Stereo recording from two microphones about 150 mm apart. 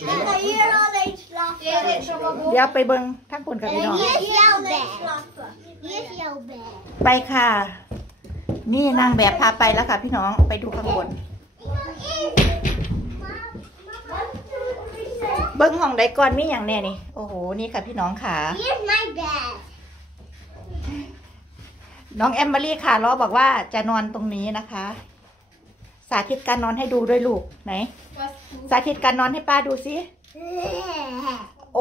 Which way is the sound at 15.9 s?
Centre (ahead or behind).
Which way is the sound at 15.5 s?
Centre (ahead or behind).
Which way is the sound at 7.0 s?
15° left (ahead or behind).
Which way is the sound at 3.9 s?
45° right (ahead or behind).